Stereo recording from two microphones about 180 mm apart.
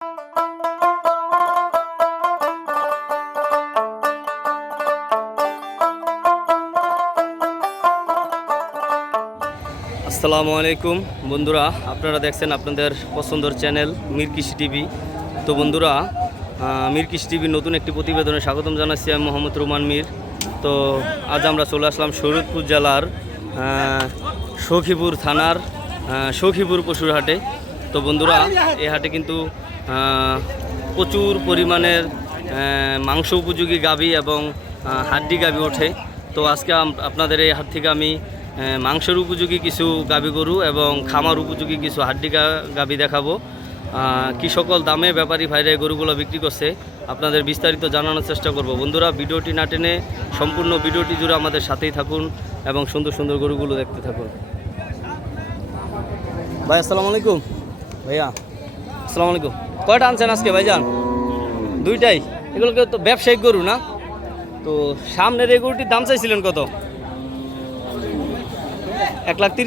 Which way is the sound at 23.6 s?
10° right (ahead or behind).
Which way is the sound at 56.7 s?
20° right (ahead or behind).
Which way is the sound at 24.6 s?
15° right (ahead or behind).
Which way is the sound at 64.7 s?
25° left (ahead or behind).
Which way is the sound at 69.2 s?
5° left (ahead or behind).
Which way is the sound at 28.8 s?
Centre (ahead or behind).